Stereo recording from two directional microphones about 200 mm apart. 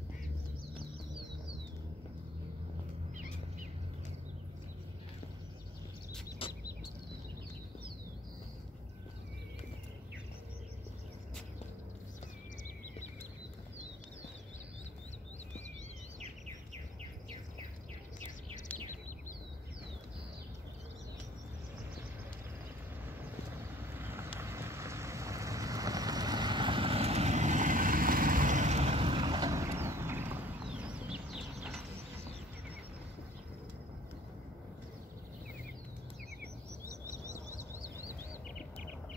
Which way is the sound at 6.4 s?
25° left (ahead or behind).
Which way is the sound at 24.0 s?
10° right (ahead or behind).